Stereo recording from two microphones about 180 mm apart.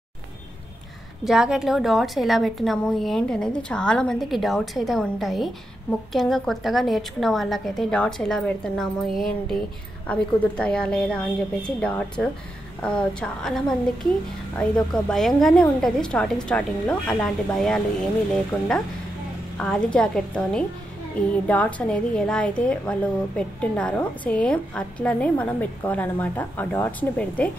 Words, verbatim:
జాకెట్లో dots ఎలా పెట్టినాము ఏంటి అనేది చాలామందికి డౌట్స్ అయితే ఉంటాయి. ముఖ్యంగా కొత్తగా నేర్చుకున్న వాళ్ళకైతే డాట్స్ ఎలా పెడుతున్నాము ఏంటి, అవి కుదురుతాయా లేదా అని చెప్పేసి డాట్స్ చాలామందికి ఇదొక భయంగానే ఉంటుంది స్టార్టింగ్ స్టార్టింగ్లో. అలాంటి భయాలు ఏమీ లేకుండా ఆది జాకెట్తోని ఈ డాట్స్ అనేది ఎలా అయితే వాళ్ళు పెట్టున్నారో సేమ్ అట్లనే మనం పెట్టుకోవాలన్నమాట. ఆ డాట్స్ని పెడితే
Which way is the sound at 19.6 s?
5° left (ahead or behind).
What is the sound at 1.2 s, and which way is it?
A woman's voice, centre (ahead or behind).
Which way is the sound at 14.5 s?
5° left (ahead or behind).